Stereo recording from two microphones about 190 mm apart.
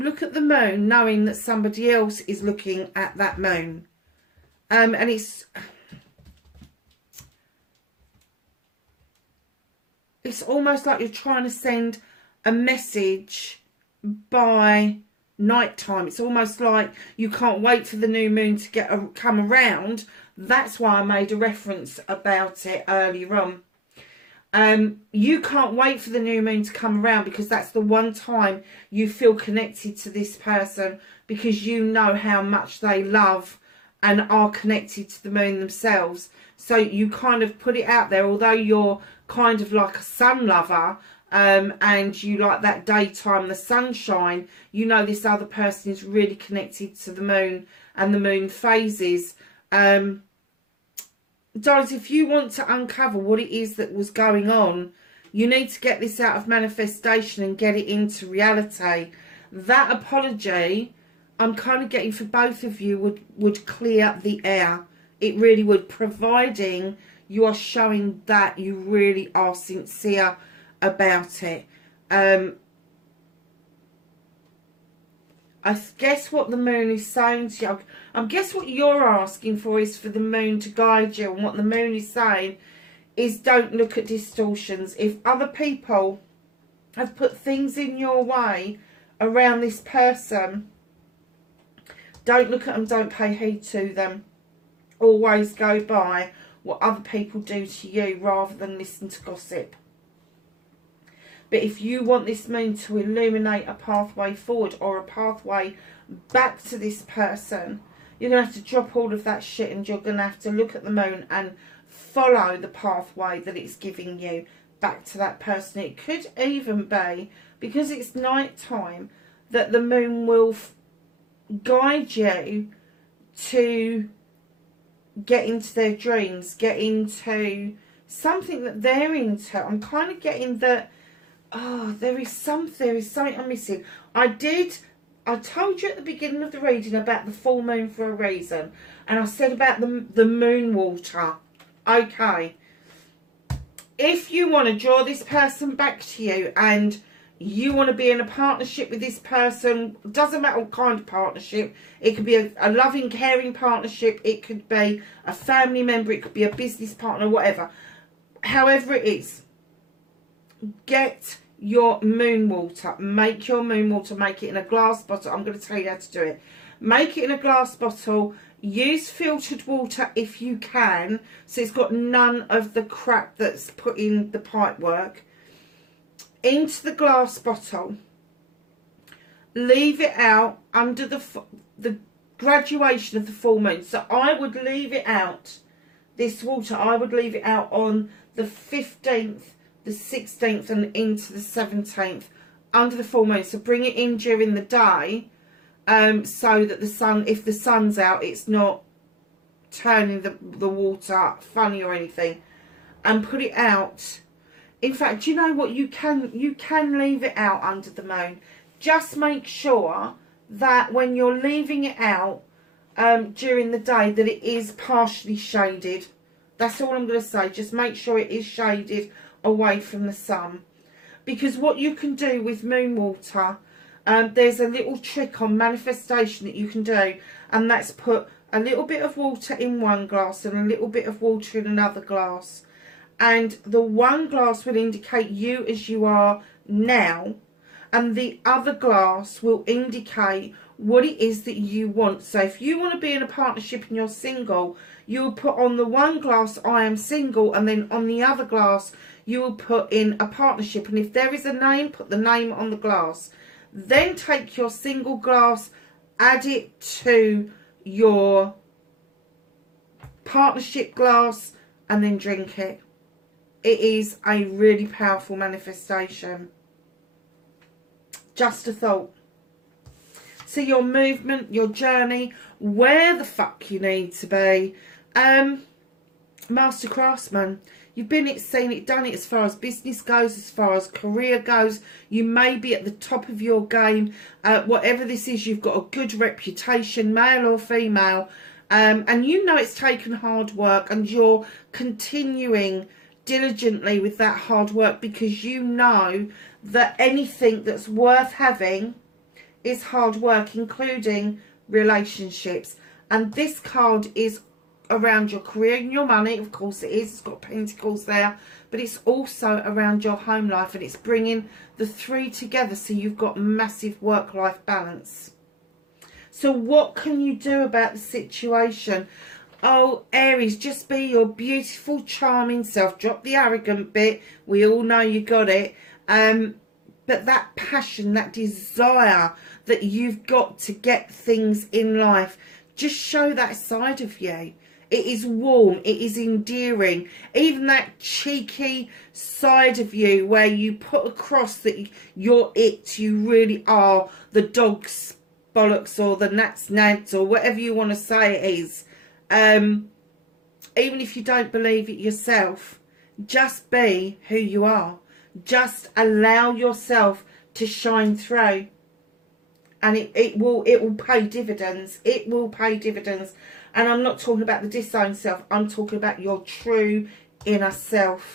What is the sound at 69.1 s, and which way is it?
A woman's voice, 55° left (ahead or behind).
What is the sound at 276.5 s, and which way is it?
Speech, 55° left (ahead or behind).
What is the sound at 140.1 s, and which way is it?
Speech, 55° left (ahead or behind).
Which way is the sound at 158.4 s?
50° left (ahead or behind).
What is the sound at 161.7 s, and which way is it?
Speech, 50° left (ahead or behind).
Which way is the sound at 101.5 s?
50° left (ahead or behind).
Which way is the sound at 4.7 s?
55° left (ahead or behind).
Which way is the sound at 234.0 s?
50° left (ahead or behind).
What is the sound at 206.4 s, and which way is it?
A woman's voice, 45° left (ahead or behind).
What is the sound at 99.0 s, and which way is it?
Speech, 45° left (ahead or behind).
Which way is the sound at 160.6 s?
55° left (ahead or behind).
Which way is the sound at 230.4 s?
50° left (ahead or behind).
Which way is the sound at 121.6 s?
45° left (ahead or behind).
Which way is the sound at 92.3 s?
50° left (ahead or behind).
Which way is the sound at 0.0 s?
55° left (ahead or behind).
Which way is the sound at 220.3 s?
50° left (ahead or behind).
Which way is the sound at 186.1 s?
55° left (ahead or behind).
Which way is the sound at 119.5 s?
50° left (ahead or behind).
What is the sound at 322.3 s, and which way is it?
A woman's voice, 55° left (ahead or behind).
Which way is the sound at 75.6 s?
55° left (ahead or behind).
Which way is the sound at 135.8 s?
55° left (ahead or behind).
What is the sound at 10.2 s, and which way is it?
Speech, 55° left (ahead or behind).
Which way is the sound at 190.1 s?
50° left (ahead or behind).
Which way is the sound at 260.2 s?
50° left (ahead or behind).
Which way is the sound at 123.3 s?
50° left (ahead or behind).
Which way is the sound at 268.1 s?
50° left (ahead or behind).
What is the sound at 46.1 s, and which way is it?
A woman's voice, 55° left (ahead or behind).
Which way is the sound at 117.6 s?
45° left (ahead or behind).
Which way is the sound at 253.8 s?
50° left (ahead or behind).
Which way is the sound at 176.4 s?
50° left (ahead or behind).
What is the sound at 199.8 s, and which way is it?
A woman's voice, 50° left (ahead or behind).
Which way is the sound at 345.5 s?
55° left (ahead or behind).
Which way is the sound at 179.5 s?
50° left (ahead or behind).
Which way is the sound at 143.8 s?
55° left (ahead or behind).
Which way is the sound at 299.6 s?
55° left (ahead or behind).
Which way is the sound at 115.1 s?
50° left (ahead or behind).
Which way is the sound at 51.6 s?
55° left (ahead or behind).